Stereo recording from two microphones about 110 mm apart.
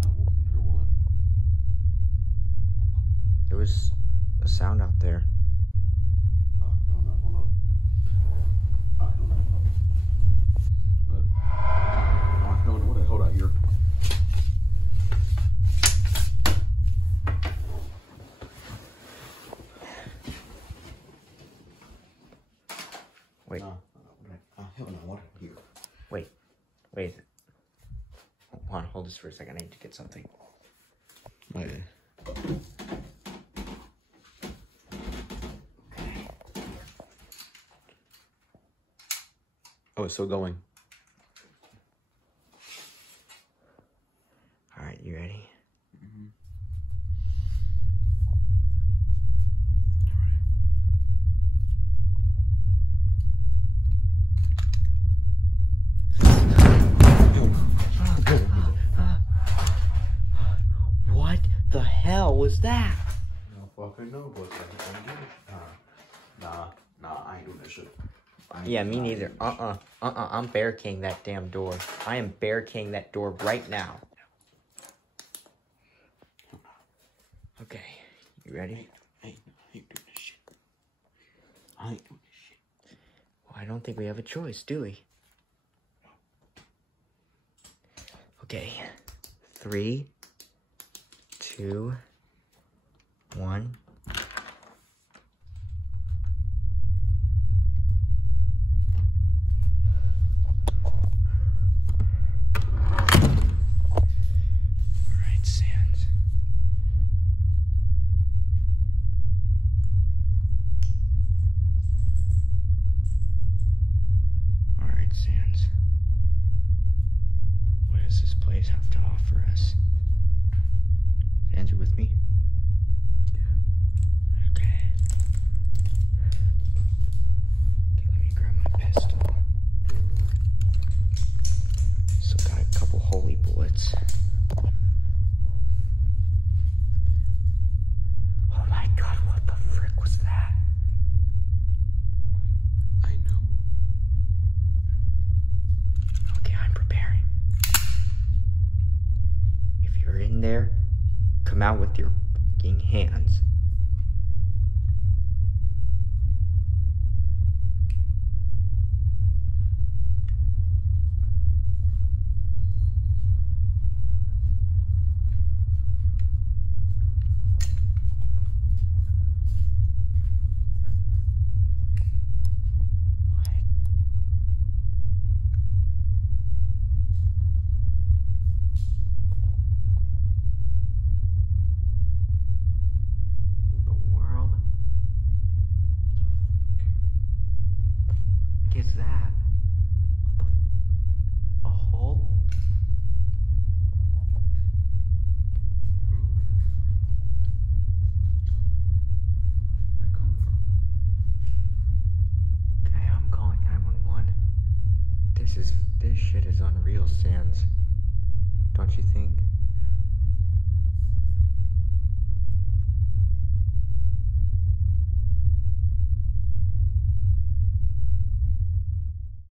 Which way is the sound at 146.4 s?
10° left (ahead or behind).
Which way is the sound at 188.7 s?
15° left (ahead or behind).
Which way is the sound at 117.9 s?
5° left (ahead or behind).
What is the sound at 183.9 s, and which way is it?
Rumble, 15° left (ahead or behind).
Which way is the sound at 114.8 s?
15° left (ahead or behind).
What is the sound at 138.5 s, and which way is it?
Whispering, 15° left (ahead or behind).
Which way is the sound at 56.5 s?
Centre (ahead or behind).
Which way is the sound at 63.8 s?
45° left (ahead or behind).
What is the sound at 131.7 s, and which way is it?
Music, 10° left (ahead or behind).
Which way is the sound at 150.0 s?
10° left (ahead or behind).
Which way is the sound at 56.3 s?
10° left (ahead or behind).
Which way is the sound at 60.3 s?
10° left (ahead or behind).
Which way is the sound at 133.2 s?
10° left (ahead or behind).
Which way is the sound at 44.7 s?
20° left (ahead or behind).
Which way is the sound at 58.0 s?
15° left (ahead or behind).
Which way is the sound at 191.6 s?
5° left (ahead or behind).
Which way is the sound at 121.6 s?
5° left (ahead or behind).